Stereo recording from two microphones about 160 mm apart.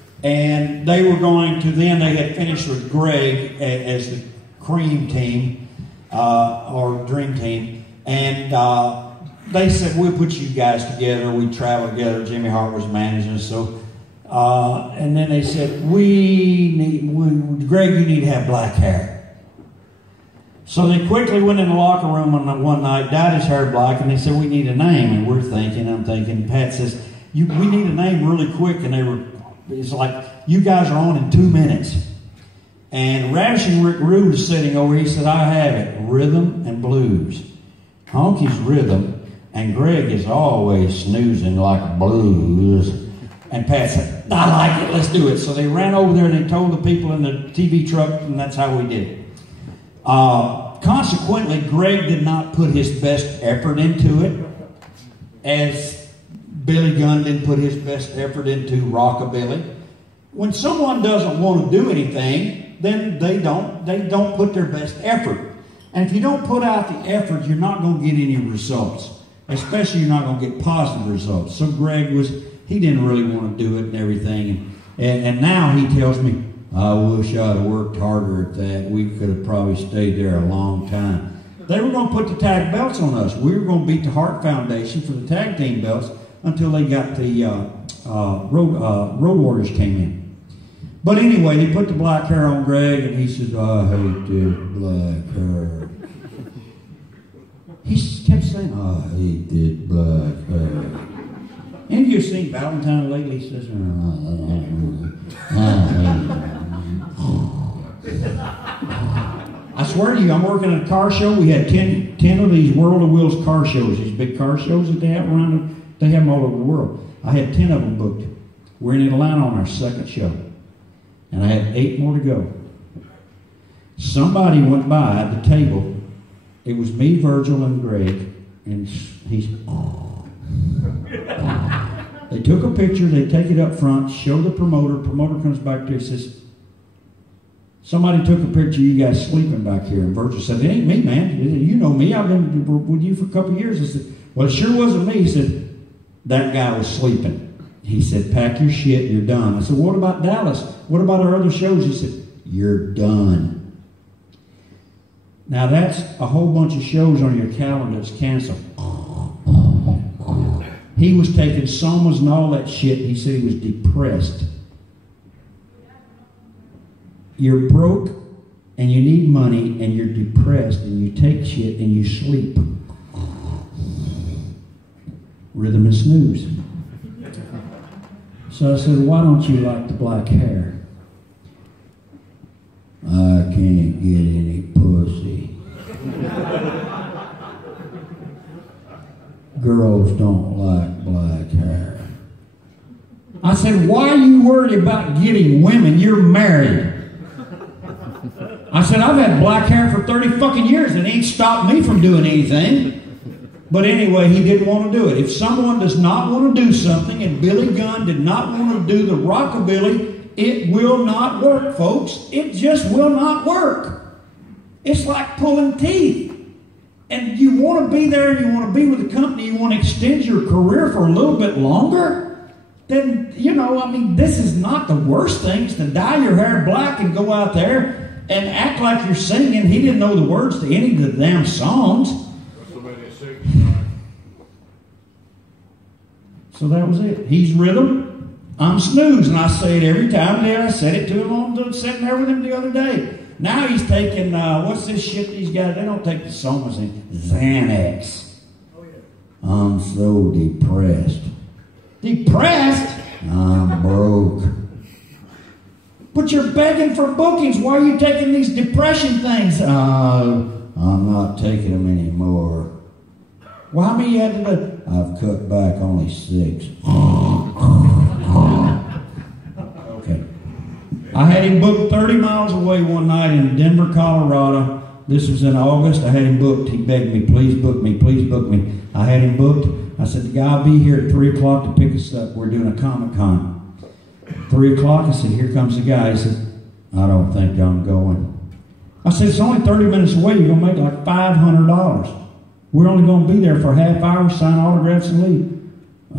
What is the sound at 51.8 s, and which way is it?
Speech, 35° right (ahead or behind).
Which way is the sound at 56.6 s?
30° right (ahead or behind).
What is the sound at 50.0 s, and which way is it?
Speech, 35° right (ahead or behind).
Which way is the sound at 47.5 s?
35° right (ahead or behind).